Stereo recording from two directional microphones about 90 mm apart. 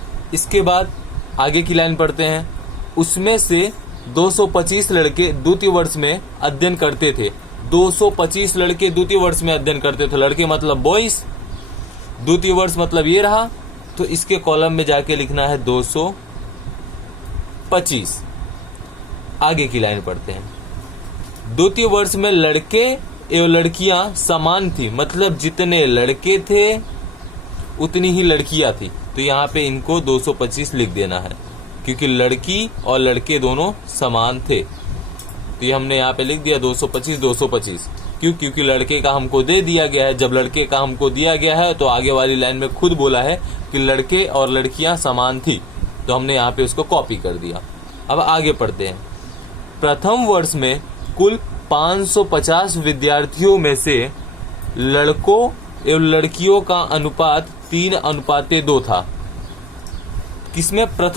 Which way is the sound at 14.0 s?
90° left.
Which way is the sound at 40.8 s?
70° left (ahead or behind).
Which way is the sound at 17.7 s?
75° left (ahead or behind).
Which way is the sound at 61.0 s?
90° left.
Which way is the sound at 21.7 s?
90° left.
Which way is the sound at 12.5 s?
90° left.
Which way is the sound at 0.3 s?
90° left.